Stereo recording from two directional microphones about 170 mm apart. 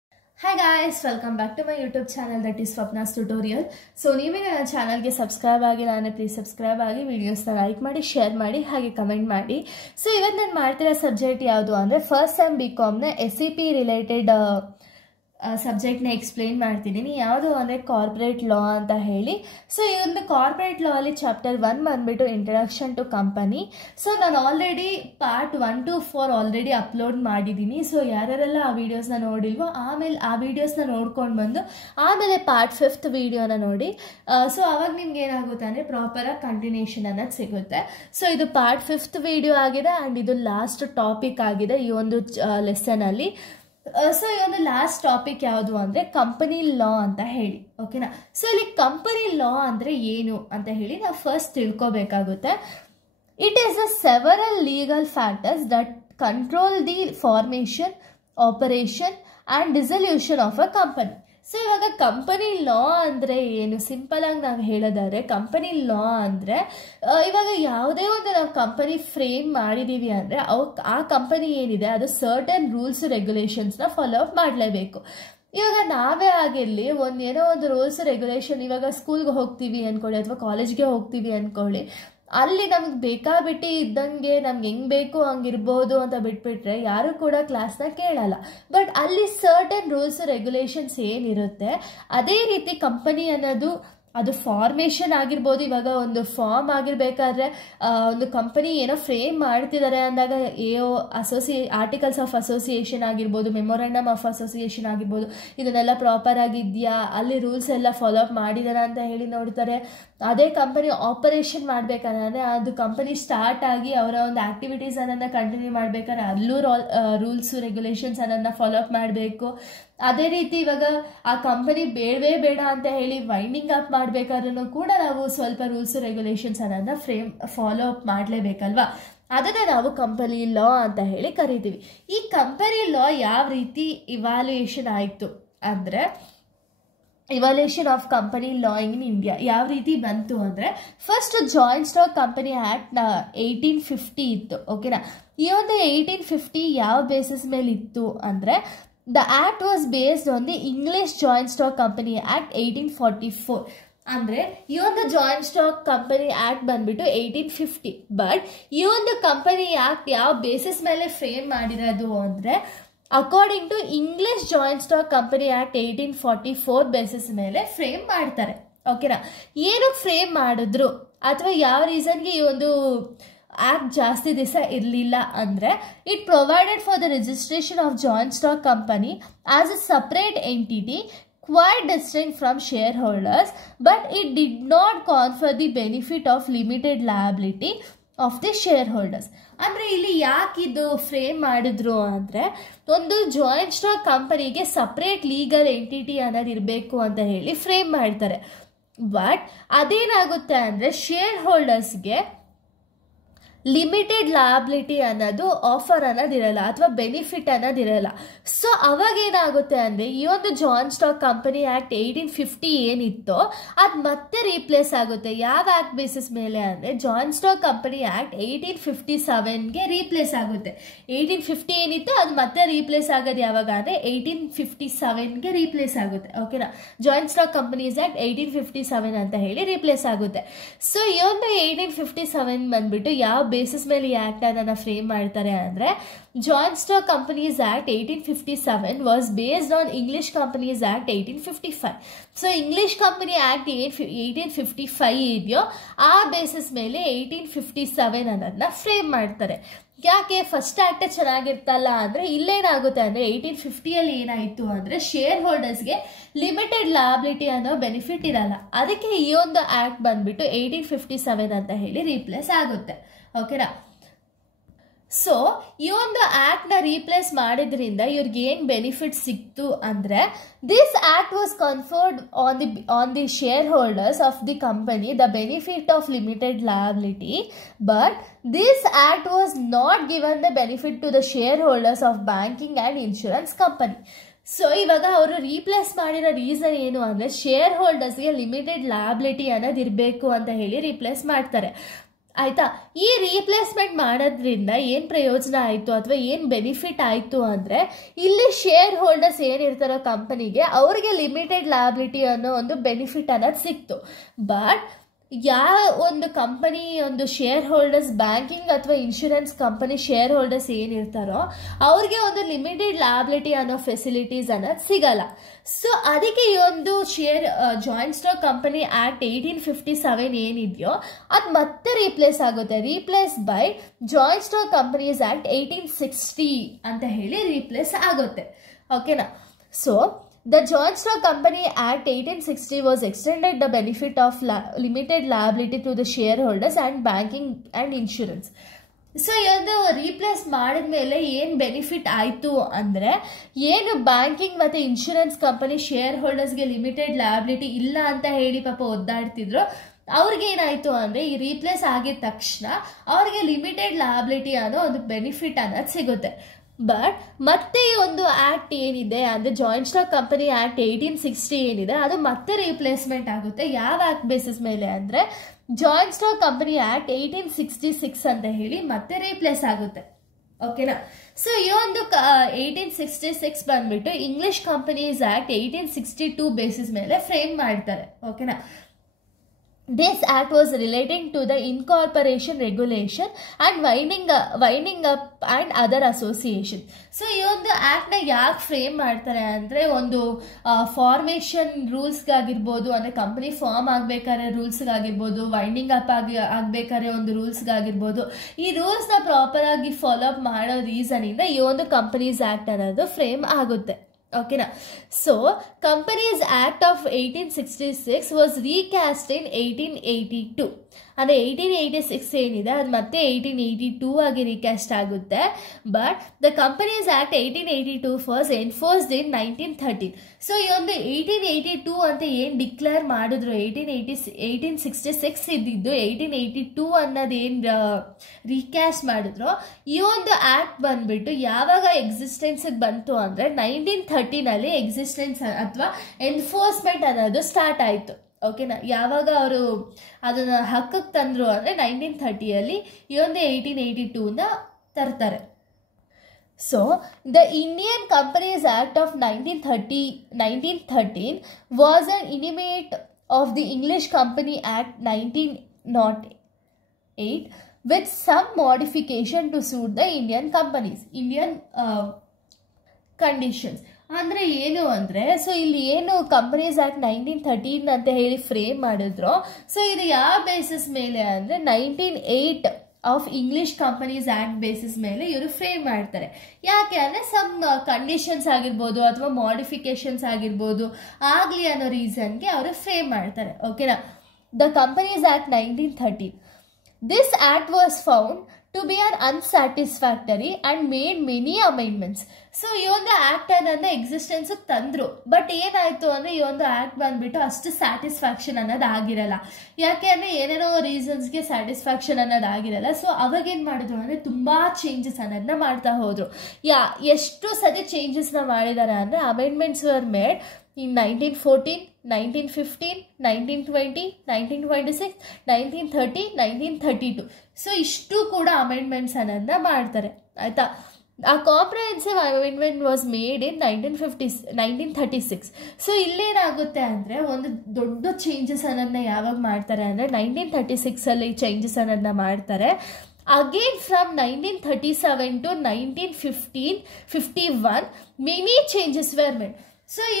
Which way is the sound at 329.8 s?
20° left (ahead or behind).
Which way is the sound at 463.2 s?
35° left (ahead or behind).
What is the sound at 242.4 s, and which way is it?
A woman's voice, 35° left (ahead or behind).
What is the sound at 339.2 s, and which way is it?
A woman's voice, 45° left (ahead or behind).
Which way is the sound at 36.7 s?
45° left (ahead or behind).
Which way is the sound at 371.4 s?
50° left (ahead or behind).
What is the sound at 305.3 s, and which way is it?
A woman's voice, 30° left (ahead or behind).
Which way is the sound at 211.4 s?
35° left (ahead or behind).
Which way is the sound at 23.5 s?
25° left (ahead or behind).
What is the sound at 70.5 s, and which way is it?
A woman's voice, 30° left (ahead or behind).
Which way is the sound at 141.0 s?
25° left (ahead or behind).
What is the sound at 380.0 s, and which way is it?
A woman's voice, 25° left (ahead or behind).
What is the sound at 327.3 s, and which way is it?
A woman's voice, 50° left (ahead or behind).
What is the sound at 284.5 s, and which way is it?
A woman's voice, 35° left (ahead or behind).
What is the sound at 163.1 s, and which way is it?
A woman's voice, 30° left (ahead or behind).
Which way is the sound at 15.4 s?
40° left (ahead or behind).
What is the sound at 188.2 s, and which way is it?
A woman's voice, 25° left (ahead or behind).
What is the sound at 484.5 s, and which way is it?
A woman's voice, 25° left (ahead or behind).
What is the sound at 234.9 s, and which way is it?
A woman's voice, 40° left (ahead or behind).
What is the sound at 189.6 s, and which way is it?
A woman's voice, 45° left (ahead or behind).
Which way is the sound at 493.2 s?
40° left (ahead or behind).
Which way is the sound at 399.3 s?
40° left (ahead or behind).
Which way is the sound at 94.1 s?
30° left (ahead or behind).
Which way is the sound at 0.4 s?
45° left (ahead or behind).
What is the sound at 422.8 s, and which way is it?
A woman's voice, 45° left (ahead or behind).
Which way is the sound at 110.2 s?
30° left (ahead or behind).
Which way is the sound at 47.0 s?
35° left (ahead or behind).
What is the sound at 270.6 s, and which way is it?
A child's voice, 20° left (ahead or behind).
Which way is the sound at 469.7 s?
40° left (ahead or behind).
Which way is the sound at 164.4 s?
30° left (ahead or behind).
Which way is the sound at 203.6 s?
30° left (ahead or behind).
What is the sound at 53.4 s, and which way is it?
A woman's voice, 20° left (ahead or behind).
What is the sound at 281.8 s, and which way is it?
A woman's voice, 20° left (ahead or behind).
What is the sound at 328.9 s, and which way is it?
A woman's voice, 35° left (ahead or behind).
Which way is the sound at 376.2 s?
40° left (ahead or behind).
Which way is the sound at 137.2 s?
25° left (ahead or behind).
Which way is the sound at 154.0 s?
60° left (ahead or behind).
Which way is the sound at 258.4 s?
35° left (ahead or behind).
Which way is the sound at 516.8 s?
35° left (ahead or behind).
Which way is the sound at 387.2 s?
45° left (ahead or behind).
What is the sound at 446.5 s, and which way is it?
A child's voice, 25° left (ahead or behind).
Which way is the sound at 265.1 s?
35° left (ahead or behind).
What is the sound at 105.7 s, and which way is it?
A woman's voice, 30° left (ahead or behind).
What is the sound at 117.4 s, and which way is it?
A woman's voice, 35° left (ahead or behind).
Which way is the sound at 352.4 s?
45° left (ahead or behind).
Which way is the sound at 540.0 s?
45° left (ahead or behind).